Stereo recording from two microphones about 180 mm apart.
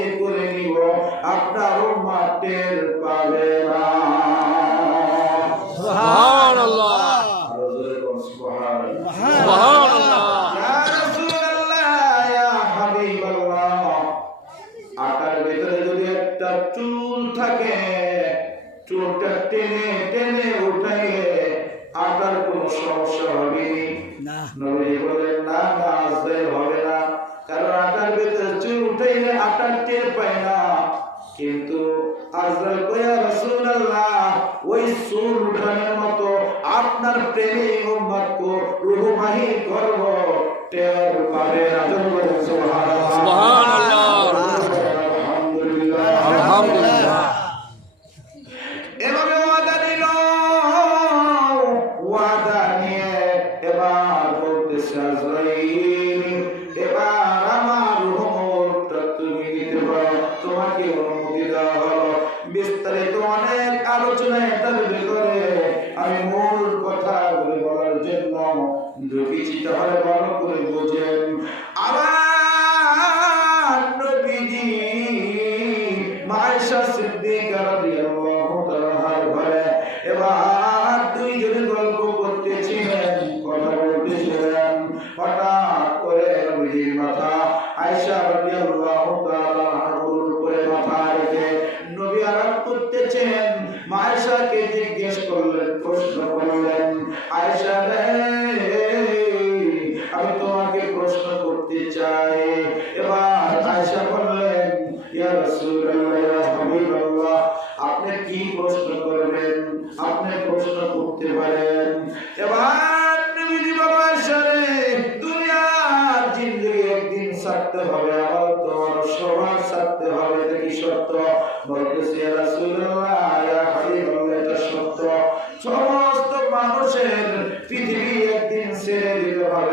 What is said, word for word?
তুলে নিব আপনার উম্মত টের পাবে না। সুবহানাল্লাহ সুবহানাল্লাহ ইয়া রাসূলুল্লাহ ইয়া হাবিবাল্লাহ আটার ভিতরে যদি একটা চুল থাকে চুলটা টেনে টেনে উঠাইলে আটার কোনো সমস্যা হবে না? নবী বলেন না, না আসবে হবে না, কারণ আটার ভিতরে চুল উঠাইলে আটার টের পায় না। কিন্তু আজরাইল কয় ইয়া রাসূলুল্লাহ ওই চুল উঠানোর মতো আপনার প্রেমে উম্মতকে রূহবাহী করব টের পাবে না। সুবহানাল্লাহ সুবহানাল্লাহ আলহামদুলিল্লাহ আলহামদুলিল্লাহ। এভাবে ওয়াদা নিল, ওয়াদা নিয়ে এবার বলতেছে আজরাইল এবার আমার রূহটা তুমি নিতে পারো, তোমাকে অনুমতি দেওয়া হলো। বিস্তারিত অনেক আলোচনা এটার ভিতরে, আমি মূল কথাগুলো বলার জন্য ঢুকেছি, তাহলে ভালো করে বোঝেন। আমার নবীজি আয়েশা সিদ্দিকা রাদিয়াল্লাহু তাআলা ঘরে এবার দুইজনে গল্প করতেছিলেন, কথা বলতেছিলেন। হঠাৎ করে নবীজির মাথা আয়েশা রাদিয়াল্লাহু তাআলা আনহার উপরে মাথা রেখে নবী আরাম করতেছেন। আয়েশাকে জিজ্ঞেস করলেন, প্রশ্ন করলেন, আয়েশা রে আমি তোমাকে প্রশ্ন করতে চাই। এবার আয়েশা বললেন, ইয়া রাসূলুল্লাহ ইয়া হাবিবাল্লাহ আপনি কি প্রশ্ন করবেন, আপনি প্রশ্ন করতে পারেন। এবার নবীজি বাবা আয়েশা রে দুনিয়ার জিন্দেগি একদিন ছাড়তে হবে, আবার তোমার সবার ছাড়তে হবে, এটা কি সত্য? বলতেছে ইয়া রাসূলুল্লাহ ইয়া হাবিবাল্লাহ এটা সত্য, সমস্ত মানুষের পৃথিবী একদিন ছেড়ে দিতে হবে।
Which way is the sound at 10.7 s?
20° right (ahead or behind).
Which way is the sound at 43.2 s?
25° right (ahead or behind).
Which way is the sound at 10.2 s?
30° right (ahead or behind).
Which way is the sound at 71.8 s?
15° right (ahead or behind).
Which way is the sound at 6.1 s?
25° right (ahead or behind).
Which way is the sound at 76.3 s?
15° right (ahead or behind).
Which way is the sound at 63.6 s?
15° right (ahead or behind).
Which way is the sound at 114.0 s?
15° right (ahead or behind).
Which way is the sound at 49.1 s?
15° right (ahead or behind).